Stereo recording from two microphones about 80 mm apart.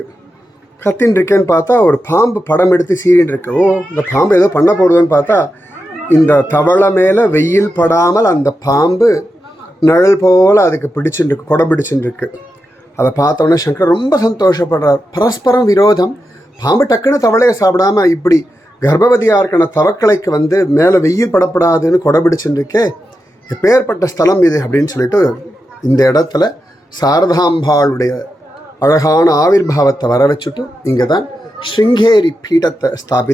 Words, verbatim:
கத்தின்னு இருக்கேன்னு பார்த்தா ஒரு பாம்பு படம் எடுத்து சீரின்னு இருக்கு. ஓ, இந்த பாம்பு ஏதோ பண்ண போடுதுன்னு பார்த்தா இந்த தவளை மேலே வெயில் படாமல் அந்த பாம்பு நிழல் போல் அதுக்கு பிடிச்சுன்னு இருக்கு, கொடை பிடிச்சுன்னு இருக்கு. அதை பார்த்தோன்னே சங்கர் ரொம்ப சந்தோஷப்படுறார். பரஸ்பரம் விரோதம். பாம்பு டக்குன்னு தவளையை சாப்பிடாம இப்படி கர்ப்பவதியாக இருக்கிற தவக்கலைக்கு வந்து மேலே வெயில் படப்படாதுன்னு கொடை பிடிச்சுன்னு இருக்கே, எப்பேற்பட்ட ஸ்தலம் இது அப்படின்னு சொல்லிட்டு இந்த இடத்துல சாரதாம்பாளுடைய அழகான ஆவிர்பாவத்தை வர வச்சுட்டு இங்கே தான் ஸ்ருங்கேரி பீடத்தை ஸ்தாபி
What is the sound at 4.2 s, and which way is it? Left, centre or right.
Speech, left.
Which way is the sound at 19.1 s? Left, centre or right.
Left.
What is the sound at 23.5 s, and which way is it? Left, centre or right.
Speech, left.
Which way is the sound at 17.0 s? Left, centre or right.
Left.